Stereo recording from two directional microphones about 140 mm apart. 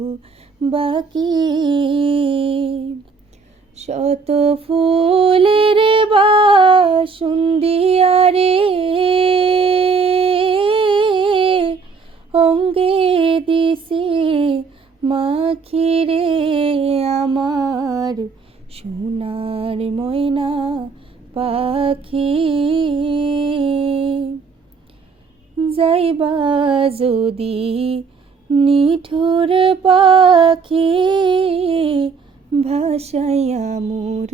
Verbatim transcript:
বাকি শত ফুলের বাসুন্দিয়ারে অঙ্গে দিছি মাখিরে আমার সোনার ময়না পাখি যাইবা যদি নিঠুর পাখি ভাসাইয়া মোর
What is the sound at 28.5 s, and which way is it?
Music, 40° right (ahead or behind).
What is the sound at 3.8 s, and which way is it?
Music, 50° right (ahead or behind).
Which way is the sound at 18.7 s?
45° right (ahead or behind).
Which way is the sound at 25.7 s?
45° right (ahead or behind).